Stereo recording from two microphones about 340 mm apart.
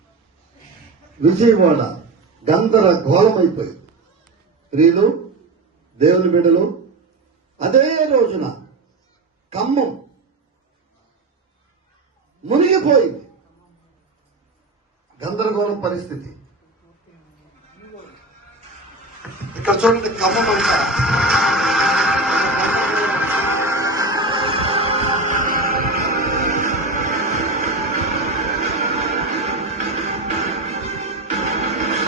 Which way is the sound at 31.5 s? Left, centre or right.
Centre.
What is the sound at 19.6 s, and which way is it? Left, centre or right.
Music, centre.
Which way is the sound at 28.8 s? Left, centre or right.
Centre.